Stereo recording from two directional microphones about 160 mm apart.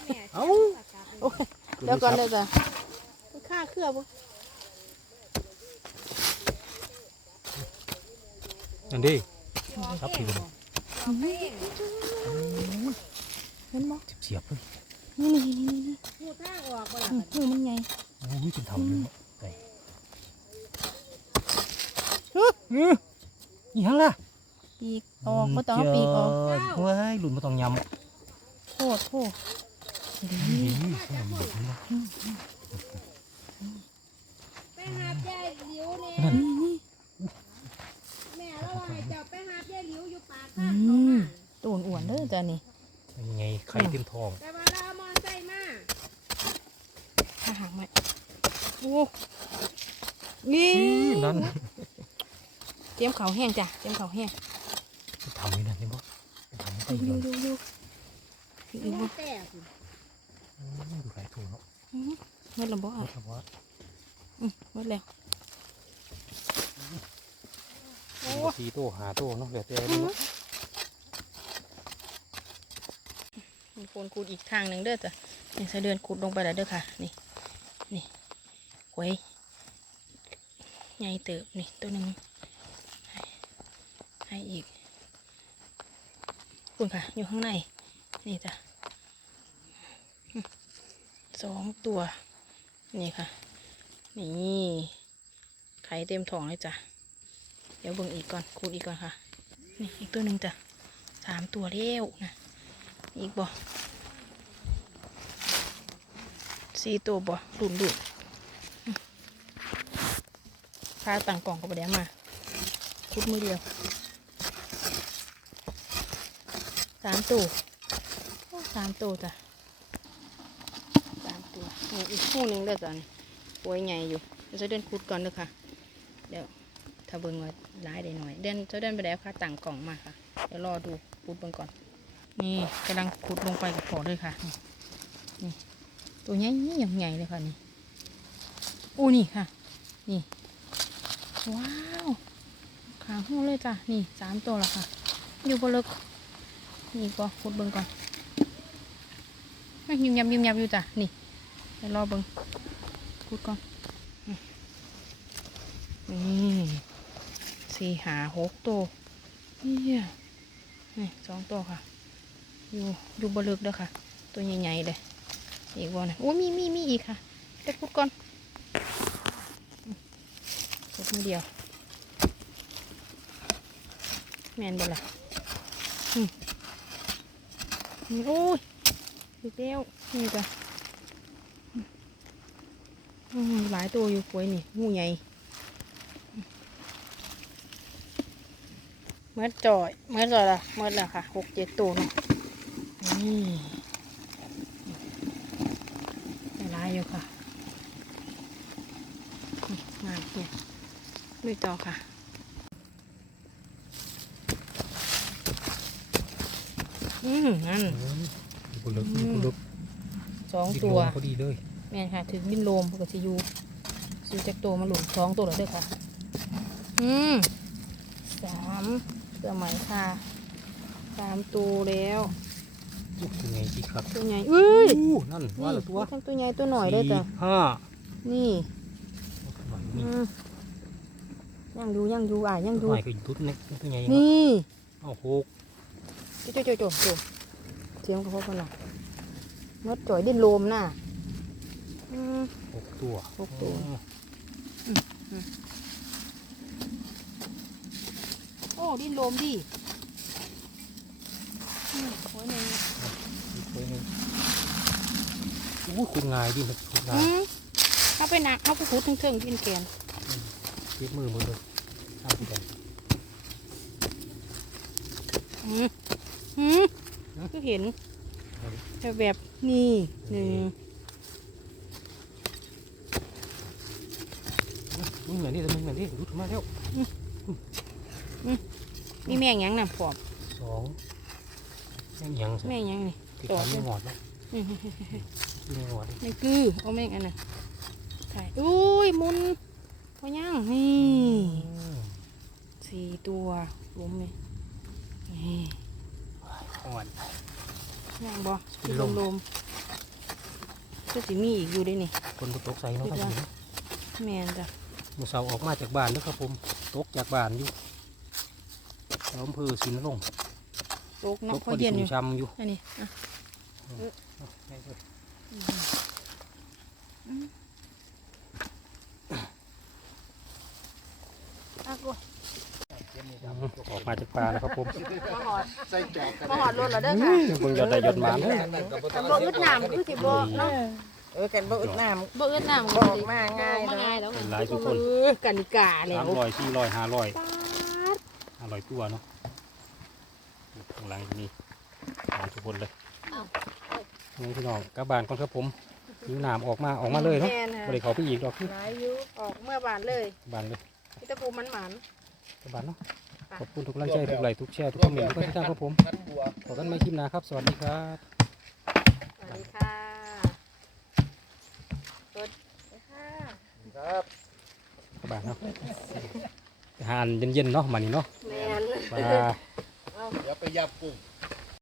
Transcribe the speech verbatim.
เอ้าเดี๋ยวก่อนเลยจ้ะค่าเครือบ่อันนี้ครับพี่กันเห็นมั้ยเสียบเลยนี่นี่นี่นี่หูทางออกบ่ล่ะหูมันไงโอ้ยเป็นเท่าเลยไก่ฮึอีหังล่ะปีกออกบ่ต้องเอาปีกออกเฮ้ยหลุดบ่ต้องยำโคตรโคตรไปหาใจหลิวเนี่ยแม่เราให้เจ้าไปหาใจหลิวอยู่ปากข้างเขามาตูนอ้วนเด้อจ้ะนี่เป็นไงไข่เต็มท้องแต่ว่าเรามอใส่มาถ้าหางไหมโอ้นี่นั่นเตรียมเขาแห้งจ้ะเตรียมเขาแห้งทำนี่นะนี่บ่ทำไม่ได้เลยดูดูดูดูแต่ดูหลายถุงเนาะเมื่อลำบ่อ่ะอืมเมื่อแล้วสี่ตัวหาตัวเนาะเดี๋ยวเตะมีคนขุดอีกทางหนึ่งเด้อจ้ะนี่จะเดินขุดลงไปแล้วเด้อค่ะนี่นี่ไว้ใหญ่เติบนี่ตัวหนึ่งให้อีกคุณค่ะอยู่ข้างในนี่จ้ะสองตัวนี่ค่ะนี่ไข่เต็มท้องเลยจ้ะเดี๋ยวเบิ่งอีกก่อนคูดอีกก่อนค่ะนี่อีกตัวหนึ่งจ้ะสามตัวเร็วนะอีกบ่สี่ตัวบ่ดุนดุนพาต่างกล่องก็ไปเดี๋ยวมาคูดมือเดียวสามตัวสามตัวจ้ะสามตัวอีกคู่หนึ่งเด้อจ้ะนี่ป่วยใหญ่อยู่จะเดินขุดก่อนเด้อค่ะเดี๋ยวถ้าเบิ่งว่าร้ายได้หน่อยเดินจะเดินไปแล้วค่ะต่างกล่องมาค่ะเดี๋ยวรอดูขุดเบิ่งก่อนนี่กำลังขุดลงไปกับพอเลยค่ะนี่ตัวใหญ่นี่ยังใหญ่เลยค่ะนี่โอ้นี่ค่ะนี่ว้าวขาหูเลยจ้ะนี่สามตัวละค่ะอยู่บนเลิกนี่ก็ขุดเบิ่งก่อนยิ้มยับยิ้มยับอยู่จ้ะนี่เดี๋ยวรอเบิ่งขุดก่อนนี่สี่หาหกตัวนี่นี่สองตัวค่ะอยู่อยู่บนเลิกเด้อค่ะตัวใหญ่ๆเลยอีกวันนะโอ้มีมีมีอีกค่ะเดี๋ยวขุดก่อนขุดมือเดียวแมนบ่ล่ะอืมโอ้ยดูเตี้ยวนี่จ้ะหลายตัวอยู่ป่วยนี่งูใหญ่เมื่อจ่อยเมื่อจ่อยละเมื่อละค่ะหกเจ็ดตัวเนาะนี่หลายอยู่ค่ะงานเนี่ยลุยต่อค่ะ อืมนั่นบุลุกบุลุกสองตัวพอดีเลยแม่ค่ะถึงดินโลมกับซียูซีแจ็คโตมาหลุดสองตัวเลยด้วยค่ะอืมสามเสื้อไหมค่ะสามตัวแล้วตัวใหญ่สิครับตัวใหญ่อุ้ยนั่นว่าละตัวทั้งตัวใหญ่ตัวหน่อยได้จ้ะห้านี่ยังดูยังดูอ่ะยังดูตัวใหญ่ก็อยู่ตัวนี้ตัวใหญ่นี่เอาหกโจโจโจโจเสียงเขาคนละมดจ่อยดินโลมน่ะหกตัวหกตัวโอ้ดินโลมดิโอ้ยหนึ่งโอ้ยหนึ่งโอ้คุณง่ายดิแบบคุณง่ายเขาไปหนักเขาไปขุดถึงถึงดินแกนติดมือหมดเลยทำที่ไหนอืมอืมก็เห็นแบบแบบนี่หนึ่งมึงเหมือนนี่แต่มึงเหมือนนี่รู้ถึงมาแล้วมีแมงยังน่ะปอบสองแมงยังแมงยังนี่ต่อไม่หอดแล้วไม่หอดไม่คือเอาแมงอันน่ะถ่ายอุ้ยมุนพอยังนี่สี่ตัวล้มเลยนี่อ่อนยังบ่กินลมลมก็สิมีอีกอยู่ได้นี่คนตกใส่เนาะครับแม่นจ้ะหมูเสาออกมาจากบ้านแล้วครับผมตกจากบ้านอยู่ล้มเพื่อสินลงตกน้ำพอเย็นอยู่ช้ำอยู่อันนี้อ่ะออกมาจากป่านะครับผมมาหอดรถเหรอเด้อค่ะเบิ่งยอดได้ยอดมาแต่บ่อึดน้ำคือสิบ่เนาะเออกันบ่อึดน้ำบ่อึดน้ำก็ออกมาง่ายแล้วหลายทุกคนกันนิกาเนี่ยสามร้อยสี่ร้อยห้าร้อยห้าร้อยตัวเนาะข้างหลังนี่หลายทุกคนเลยนี่พี่น้องกลับบ้านก่อนครับผมหิวน้ำออกมาออกมาเลยเนาะบ่ได้เขาไปอีกดอกคือหลายอยู่ออกเมื่อบ้านเลยบ้านเลยพี่ตะปูมันหมันบ้านเนาะขอบคุณทุกกำลังใจทุกไลค์ทุกแชร์ทุกคอมเมนต์ทุกท่านครับผมขอกันไม่คลิปหน้าครับสวัสดีครับสวัสดีค่ะสวัสดีค่ะครับบ้านเนาะอาหารเย็นๆเนาะมานี่เนาะแม่นเดี๋ยวไปยับกุ้ง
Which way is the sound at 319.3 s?
10° right (ahead or behind).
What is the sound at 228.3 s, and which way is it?
Speech, 25° right (ahead or behind).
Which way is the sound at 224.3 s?
35° right (ahead or behind).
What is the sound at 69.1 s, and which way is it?
Speech, 5° left (ahead or behind).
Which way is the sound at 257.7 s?
Centre (ahead or behind).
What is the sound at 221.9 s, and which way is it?
Speech, 45° right (ahead or behind).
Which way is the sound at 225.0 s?
15° right (ahead or behind).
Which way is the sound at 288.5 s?
50° right (ahead or behind).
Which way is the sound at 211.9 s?
40° right (ahead or behind).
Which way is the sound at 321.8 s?
25° right (ahead or behind).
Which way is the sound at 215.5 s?
5° right (ahead or behind).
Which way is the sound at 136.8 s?
20° left (ahead or behind).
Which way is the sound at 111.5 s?
5° right (ahead or behind).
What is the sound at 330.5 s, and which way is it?
Speech, 20° left (ahead or behind).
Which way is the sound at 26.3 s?
10° right (ahead or behind).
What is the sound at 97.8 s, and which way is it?
Speech, centre (ahead or behind).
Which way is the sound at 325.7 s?
80° right.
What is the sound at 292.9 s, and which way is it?
Speech, 45° right (ahead or behind).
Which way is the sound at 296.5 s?
20° right (ahead or behind).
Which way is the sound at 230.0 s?
15° right (ahead or behind).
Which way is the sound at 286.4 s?
70° right (ahead or behind).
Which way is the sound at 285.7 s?
15° right (ahead or behind).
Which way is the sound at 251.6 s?
10° right (ahead or behind).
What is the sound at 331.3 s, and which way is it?
Speech, 25° right (ahead or behind).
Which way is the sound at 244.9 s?
75° right (ahead or behind).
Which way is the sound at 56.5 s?
15° right (ahead or behind).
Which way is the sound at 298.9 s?
20° right (ahead or behind).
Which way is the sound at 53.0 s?
35° right (ahead or behind).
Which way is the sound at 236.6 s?
30° right (ahead or behind).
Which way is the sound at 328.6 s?
35° right (ahead or behind).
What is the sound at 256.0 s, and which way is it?
Speech, 20° right (ahead or behind).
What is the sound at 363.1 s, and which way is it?
Livestock, 15° right (ahead or behind).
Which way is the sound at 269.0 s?
50° right (ahead or behind).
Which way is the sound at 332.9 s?
15° right (ahead or behind).